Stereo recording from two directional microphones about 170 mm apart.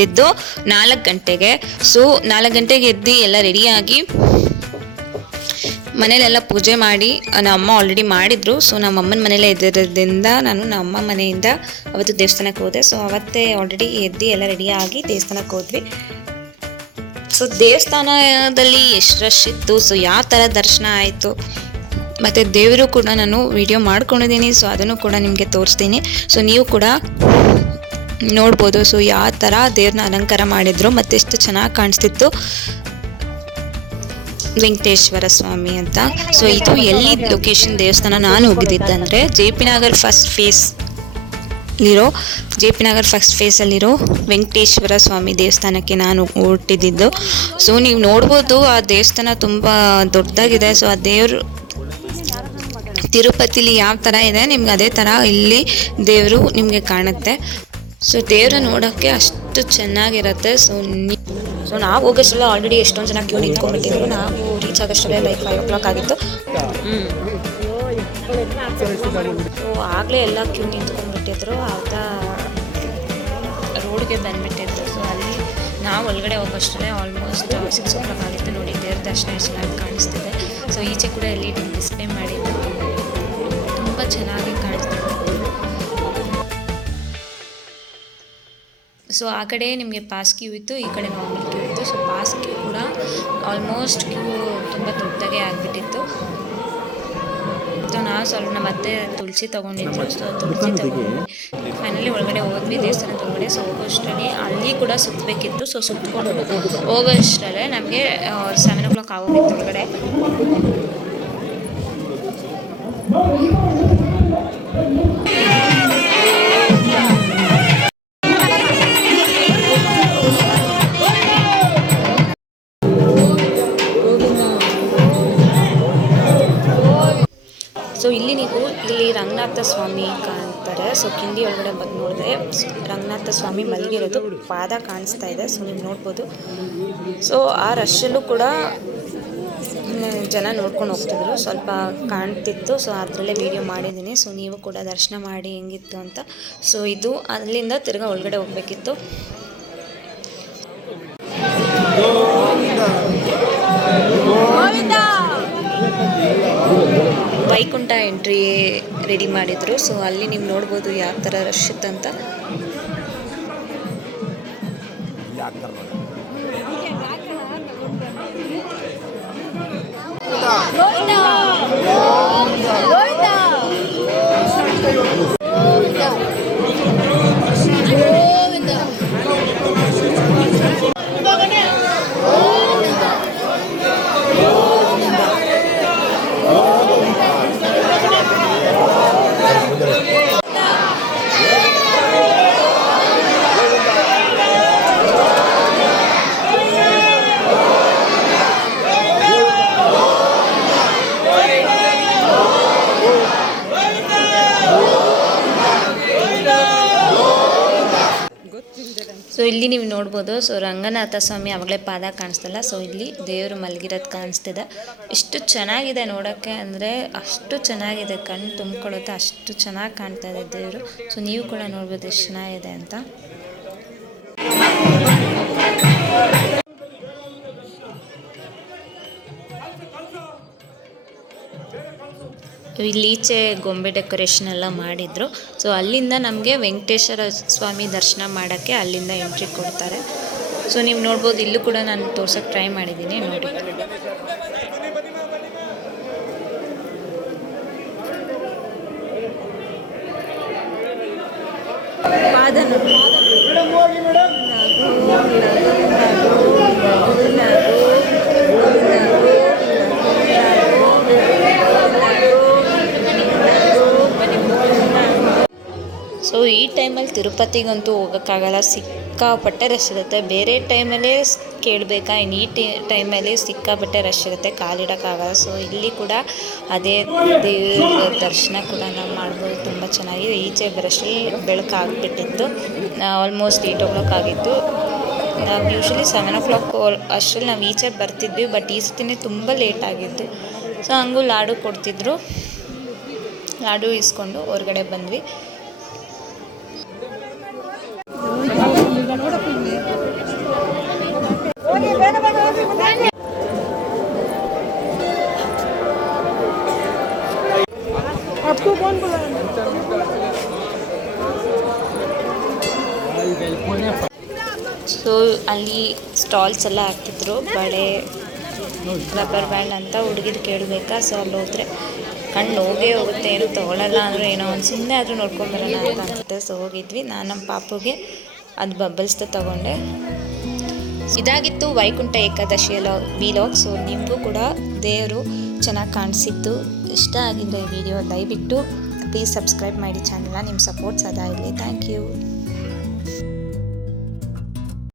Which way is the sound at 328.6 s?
15° right (ahead or behind).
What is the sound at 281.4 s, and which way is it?
Speech, 20° right (ahead or behind).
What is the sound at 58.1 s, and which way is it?
A woman's voice, 55° right (ahead or behind).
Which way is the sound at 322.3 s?
10° right (ahead or behind).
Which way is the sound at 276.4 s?
10° right (ahead or behind).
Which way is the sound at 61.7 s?
10° right (ahead or behind).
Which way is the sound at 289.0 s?
20° right (ahead or behind).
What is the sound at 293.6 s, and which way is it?
Speech, 15° right (ahead or behind).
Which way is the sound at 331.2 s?
45° right (ahead or behind).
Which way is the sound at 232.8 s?
25° right (ahead or behind).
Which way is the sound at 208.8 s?
15° right (ahead or behind).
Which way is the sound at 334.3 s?
30° right (ahead or behind).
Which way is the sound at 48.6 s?
85° right.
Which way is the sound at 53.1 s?
80° right.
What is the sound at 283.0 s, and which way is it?
Speech, 10° right (ahead or behind).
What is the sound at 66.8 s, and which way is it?
Speech, 5° right (ahead or behind).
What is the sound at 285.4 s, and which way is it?
Speech, 15° right (ahead or behind).